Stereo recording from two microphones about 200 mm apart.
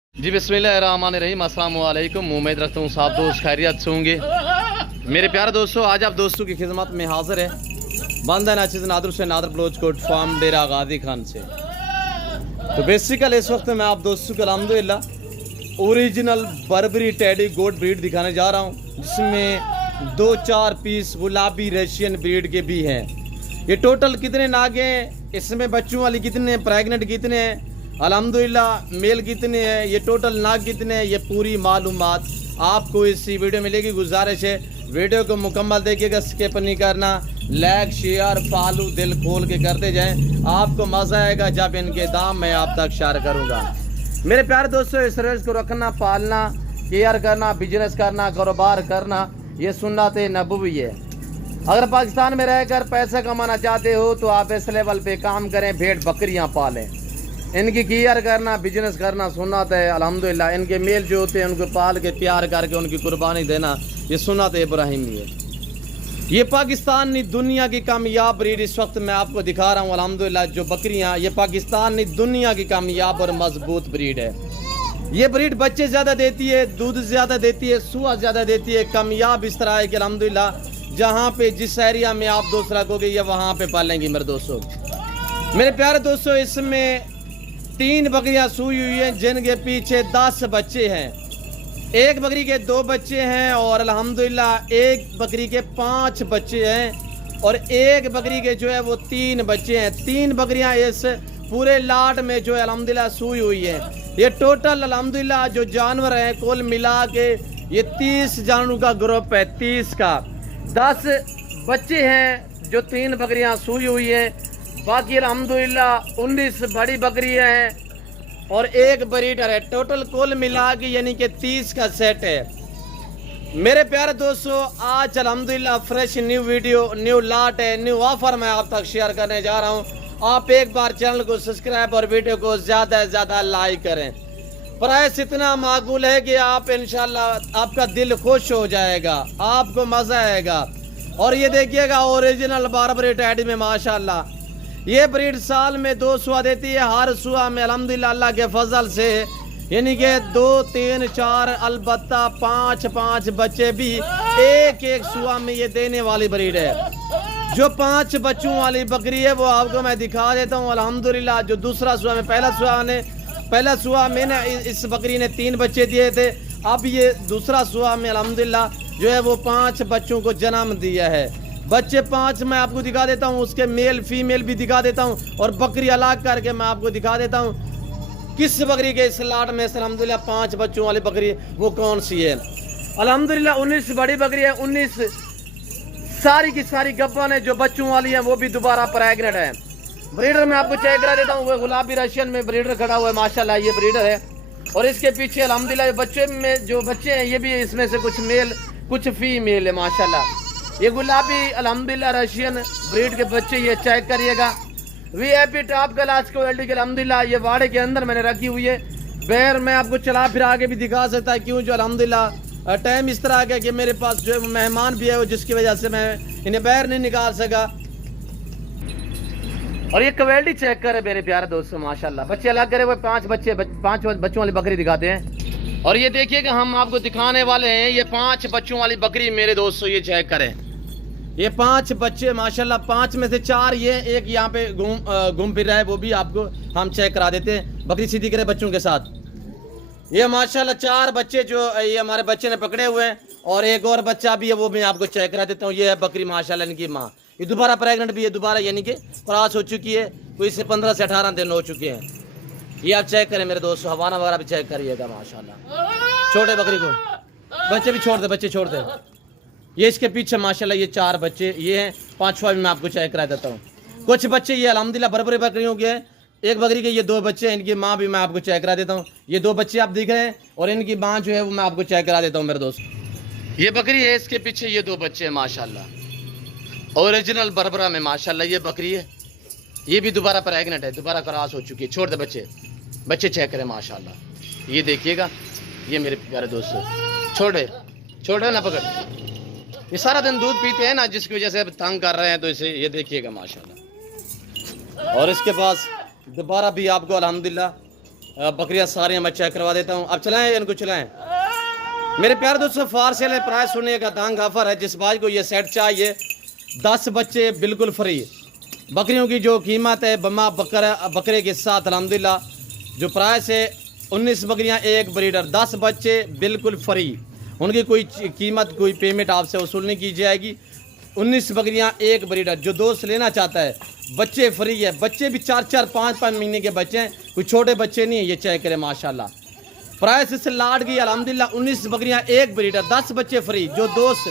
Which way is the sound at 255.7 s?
50° right (ahead or behind).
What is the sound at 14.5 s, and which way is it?
Speech, 10° right (ahead or behind).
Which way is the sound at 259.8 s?
5° right (ahead or behind).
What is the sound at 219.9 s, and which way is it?
Speech, centre (ahead or behind).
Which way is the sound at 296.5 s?
5° right (ahead or behind).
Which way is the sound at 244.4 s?
20° right (ahead or behind).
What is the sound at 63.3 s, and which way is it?
Speech, 10° right (ahead or behind).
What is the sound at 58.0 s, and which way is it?
Speech, 5° right (ahead or behind).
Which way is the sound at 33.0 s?
10° right (ahead or behind).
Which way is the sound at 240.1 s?
10° right (ahead or behind).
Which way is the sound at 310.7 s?
10° right (ahead or behind).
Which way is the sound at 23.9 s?
10° right (ahead or behind).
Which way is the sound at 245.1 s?
20° right (ahead or behind).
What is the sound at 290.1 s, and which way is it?
Speech, 5° right (ahead or behind).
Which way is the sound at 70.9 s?
10° right (ahead or behind).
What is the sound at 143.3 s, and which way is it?
Speech, 5° right (ahead or behind).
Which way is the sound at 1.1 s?
20° right (ahead or behind).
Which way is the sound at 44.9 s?
5° right (ahead or behind).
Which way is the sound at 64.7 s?
25° right (ahead or behind).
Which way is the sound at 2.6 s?
25° right (ahead or behind).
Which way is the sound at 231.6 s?
5° right (ahead or behind).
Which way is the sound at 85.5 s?
10° right (ahead or behind).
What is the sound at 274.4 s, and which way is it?
A man's voice, 5° right (ahead or behind).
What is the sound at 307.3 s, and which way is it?
Speech, 10° right (ahead or behind).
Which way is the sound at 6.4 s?
10° right (ahead or behind).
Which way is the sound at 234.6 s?
10° right (ahead or behind).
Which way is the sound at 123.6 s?
5° right (ahead or behind).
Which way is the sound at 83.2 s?
30° right (ahead or behind).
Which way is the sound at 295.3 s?
20° right (ahead or behind).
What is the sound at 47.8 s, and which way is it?
A man's voice, 5° right (ahead or behind).